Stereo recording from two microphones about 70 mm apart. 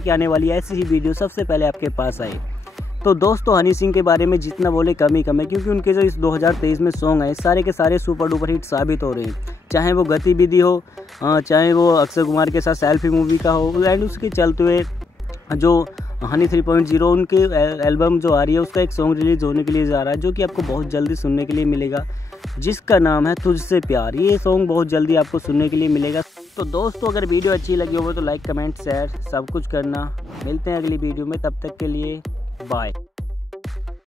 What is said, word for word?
कि आने वाली ऐसी ही वीडियो सबसे पहले आपके पास आए। तो दोस्तों हनी सिंह के बारे में जितना बोले कम ही कम है, क्योंकि उनके जो इस दो हज़ार तेईस में सॉन्ग आए सारे के सारे सुपर डुपर हिट साबित हो रहे हैं। चाहे वो गतिविधि हो, चाहे वो अक्षय कुमार के साथ सेल्फी मूवी का हो, एंड उसके चलते हुए जो हनी थ्री पॉइंट ज़ीरो उनके एल्बम जो आ रही है उसका एक सॉन्ग रिलीज़ होने के लिए जा रहा है, जो कि आपको बहुत जल्दी सुनने के लिए मिलेगा, जिसका नाम है तुझसे प्यार। ये सॉन्ग बहुत जल्दी आपको सुनने के लिए मिलेगा। तो दोस्तों अगर वीडियो अच्छी लगी हो तो लाइक कमेंट शेयर सब कुछ करना। मिलते हैं अगली वीडियो में, तब तक के लिए बाय।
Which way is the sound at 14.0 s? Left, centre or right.
Left.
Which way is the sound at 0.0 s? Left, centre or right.
Left.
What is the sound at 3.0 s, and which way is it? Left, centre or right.
Speech, left.